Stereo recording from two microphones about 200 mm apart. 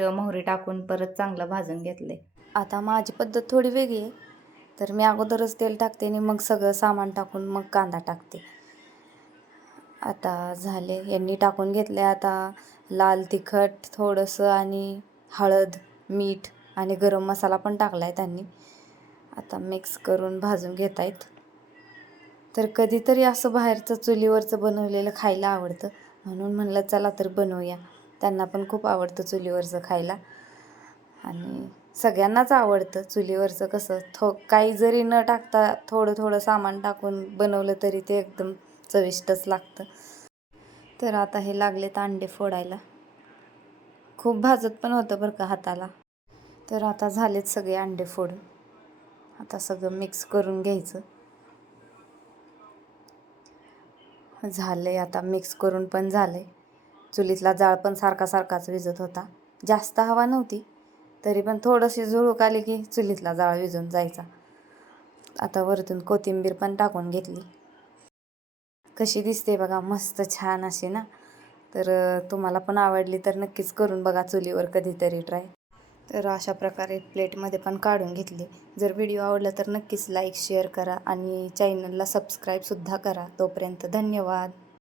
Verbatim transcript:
मोहरी टाकून परत चांगलं भाजून घेतले. आता माझी पद्धत थोडी वेगळी आहे, तर मी अगोदरच तेल टाकते आणि मग सगळं सामान टाकून मग कांदा टाकते. आता झाले, यांनी टाकून घेतले. आता लाल तिखट थोडंसं आणि हळद, मीठ आणि गरम मसाला पण टाकला आहे त्यांनी. आता मिक्स करून भाजून घेत आहेत. तर कधीतरी असं बाहेरचं चुलीवरचं बनवलेलं खायला आवडतं, म्हणून म्हणलं चला तर बनवूया. त्यांना पण खूप आवडतं चुलीवरचं खायला आणि सगळ्यांनाच आवडतं चुलीवरचं. कसं थो काही जरी न टाकता थोडं थोडं सामान टाकून बनवलं तरी ते एकदम चविष्टच लागतं. तर आता हे लागलेत अंडे फोडायला. खूप भाजत पण होतं बरं का हाताला. तर आता झालेत सगळे अंडे फोडून. आता सगळं मिक्स करून घ्यायचं. झालंय आता मिक्स करून पण झालंय. चुलीतला जाळ पण सारखा सारखाच विझत होता. जास्त हवा नव्हती, तरी पण थोडंशी झुळूक आली की चुलीतला जाळ विझून जायचा. आता वरतून कोथिंबीर पण टाकून घेतली. कशी दिसते बघा, मस्त छान अशी ना. तर तुम्हाला पण आवडली तर नक्कीच करून बघा चुलीवर कधीतरी ट्राय. तर अशा प्रकारे प्लेटमध्ये पण काढून घेतली. जर व्हिडिओ आवडला तर नक्कीच लाईक शेअर करा आणि चॅनलला सबस्क्राईबसुद्धा करा. तोपर्यंत धन्यवाद.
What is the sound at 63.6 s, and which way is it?
A woman's voice, 15° right (ahead or behind).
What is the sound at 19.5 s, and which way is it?
A woman's voice, 15° right (ahead or behind).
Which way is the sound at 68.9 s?
15° right (ahead or behind).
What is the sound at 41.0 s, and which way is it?
A woman's voice, 15° right (ahead or behind).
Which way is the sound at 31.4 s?
20° right (ahead or behind).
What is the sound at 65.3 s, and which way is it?
A woman's voice, 20° right (ahead or behind).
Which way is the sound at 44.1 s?
15° right (ahead or behind).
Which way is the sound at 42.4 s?
15° right (ahead or behind).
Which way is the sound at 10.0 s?
15° right (ahead or behind).